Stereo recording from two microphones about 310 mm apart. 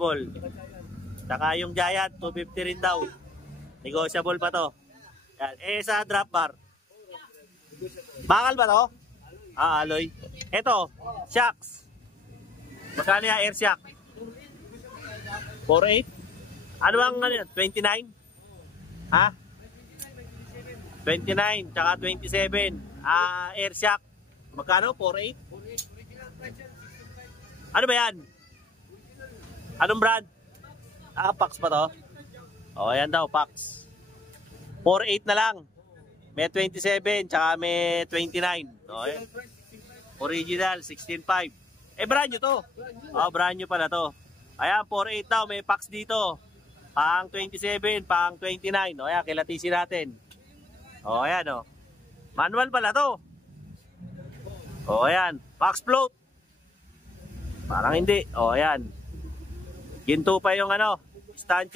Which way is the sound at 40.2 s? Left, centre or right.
Centre.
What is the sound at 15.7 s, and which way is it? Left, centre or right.
Speech, centre.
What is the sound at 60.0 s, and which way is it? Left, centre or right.
Speech, centre.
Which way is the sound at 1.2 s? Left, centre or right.
Centre.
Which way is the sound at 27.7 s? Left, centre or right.
Centre.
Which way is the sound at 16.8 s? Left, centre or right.
Centre.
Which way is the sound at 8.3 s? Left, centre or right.
Centre.